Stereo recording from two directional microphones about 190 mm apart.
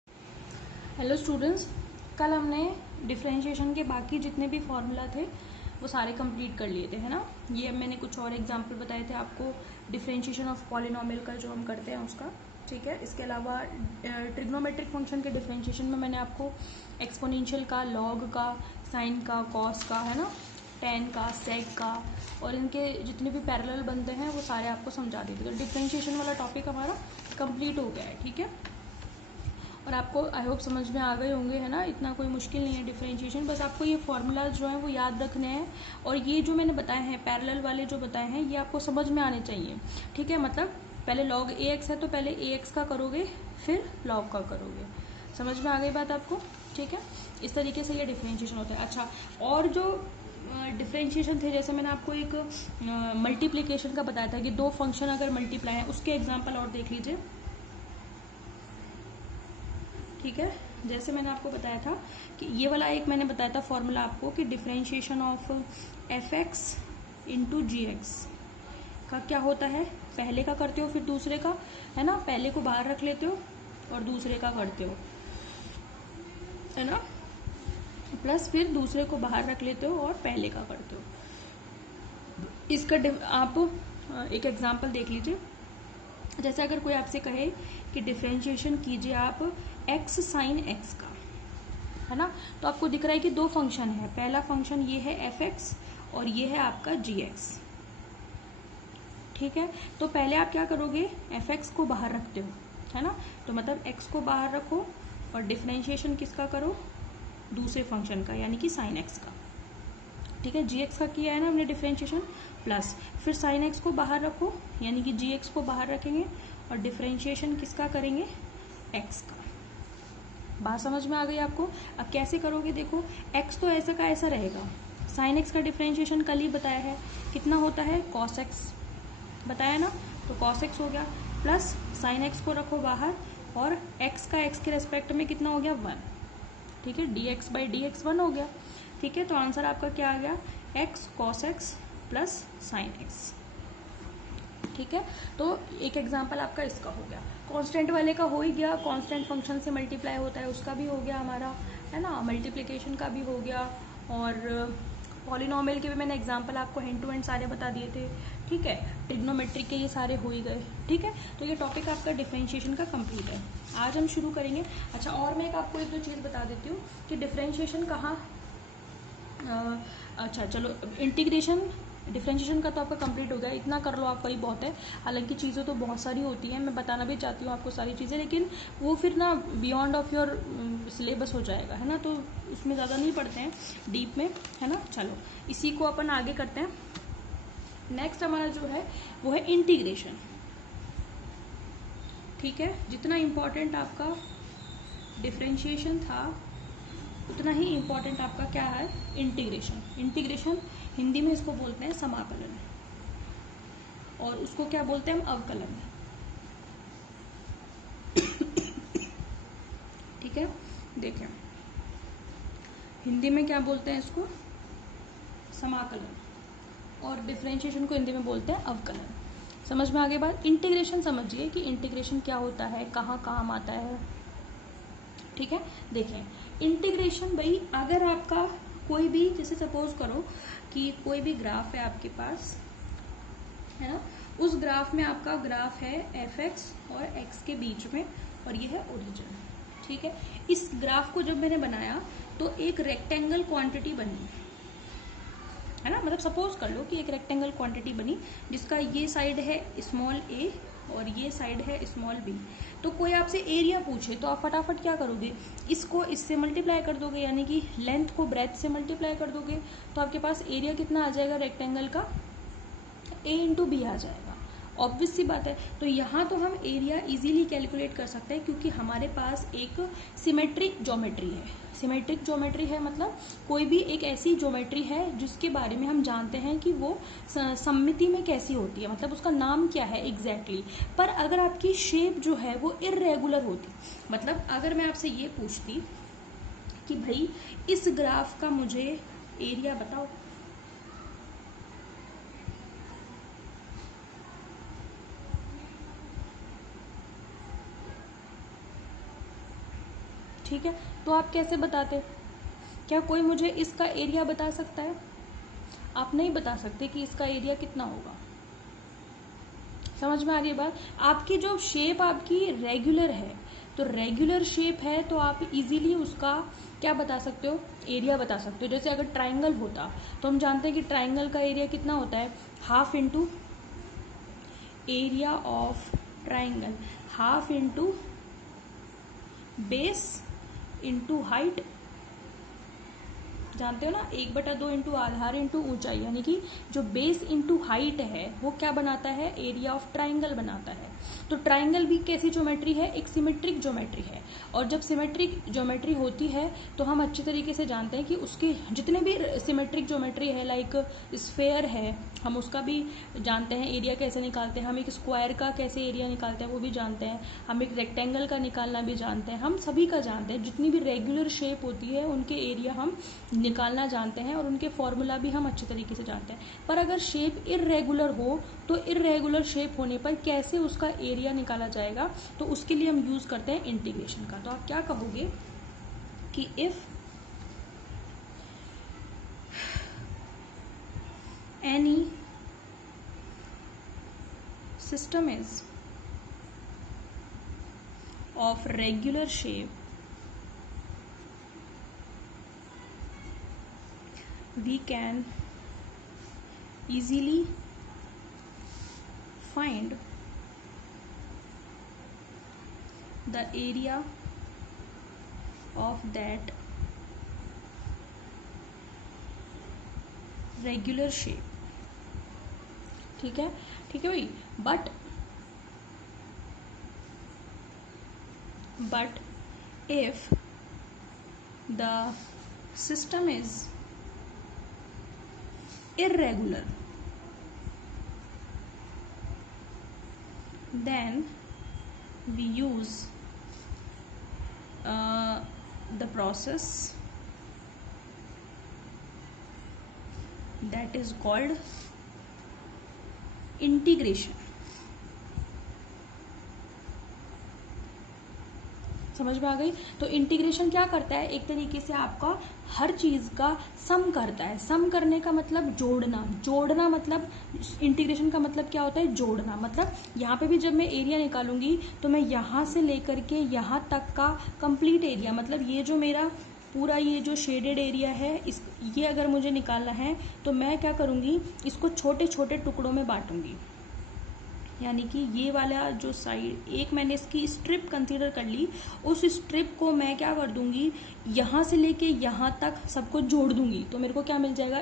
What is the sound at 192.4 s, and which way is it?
A woman's voice, 50° left (ahead or behind).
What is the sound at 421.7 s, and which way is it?
Speech, 40° left (ahead or behind).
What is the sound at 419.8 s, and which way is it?
A woman's voice, 40° left (ahead or behind).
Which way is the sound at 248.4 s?
45° left (ahead or behind).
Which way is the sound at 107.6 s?
40° left (ahead or behind).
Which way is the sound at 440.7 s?
45° left (ahead or behind).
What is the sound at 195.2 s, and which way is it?
A woman's voice, 50° left (ahead or behind).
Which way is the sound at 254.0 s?
25° left (ahead or behind).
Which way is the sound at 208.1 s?
25° left (ahead or behind).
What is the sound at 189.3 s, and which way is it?
A woman's voice, 35° left (ahead or behind).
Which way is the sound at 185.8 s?
10° left (ahead or behind).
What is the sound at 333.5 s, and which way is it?
A woman's voice, 35° left (ahead or behind).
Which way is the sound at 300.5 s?
25° left (ahead or behind).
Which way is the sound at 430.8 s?
45° left (ahead or behind).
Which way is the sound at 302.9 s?
30° left (ahead or behind).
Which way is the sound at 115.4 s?
35° left (ahead or behind).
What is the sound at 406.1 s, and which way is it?
A woman's voice, 45° left (ahead or behind).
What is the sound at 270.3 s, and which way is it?
A woman's voice, 30° left (ahead or behind).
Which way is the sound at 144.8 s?
25° left (ahead or behind).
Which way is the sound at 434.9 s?
45° left (ahead or behind).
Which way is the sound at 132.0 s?
40° left (ahead or behind).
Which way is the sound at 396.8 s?
45° left (ahead or behind).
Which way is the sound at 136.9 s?
25° left (ahead or behind).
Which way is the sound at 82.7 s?
40° left (ahead or behind).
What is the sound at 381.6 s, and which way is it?
A woman's voice, 45° left (ahead or behind).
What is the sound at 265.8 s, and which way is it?
A woman's voice, 40° left (ahead or behind).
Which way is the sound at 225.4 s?
25° left (ahead or behind).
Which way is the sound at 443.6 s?
50° left (ahead or behind).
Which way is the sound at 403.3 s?
45° left (ahead or behind).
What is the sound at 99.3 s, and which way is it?
A woman's voice, 30° left (ahead or behind).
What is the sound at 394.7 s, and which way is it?
Speech, 40° left (ahead or behind).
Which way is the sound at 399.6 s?
45° left (ahead or behind).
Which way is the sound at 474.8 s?
40° left (ahead or behind).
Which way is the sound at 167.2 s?
10° left (ahead or behind).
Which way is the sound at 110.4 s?
35° left (ahead or behind).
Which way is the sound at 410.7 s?
45° left (ahead or behind).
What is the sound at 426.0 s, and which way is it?
Speech, 45° left (ahead or behind).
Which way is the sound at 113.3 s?
35° left (ahead or behind).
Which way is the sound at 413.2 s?
30° left (ahead or behind).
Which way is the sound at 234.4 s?
50° left (ahead or behind).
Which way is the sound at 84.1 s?
20° left (ahead or behind).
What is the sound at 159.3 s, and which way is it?
A woman's voice, 30° left (ahead or behind).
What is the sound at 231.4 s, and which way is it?
A woman's voice, 50° left (ahead or behind).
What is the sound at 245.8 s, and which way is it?
A woman's voice, 40° left (ahead or behind).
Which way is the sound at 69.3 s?
40° left (ahead or behind).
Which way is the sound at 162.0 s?
35° left (ahead or behind).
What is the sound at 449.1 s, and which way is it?
A woman's voice, 35° left (ahead or behind).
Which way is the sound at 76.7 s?
35° left (ahead or behind).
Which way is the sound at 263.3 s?
25° left (ahead or behind).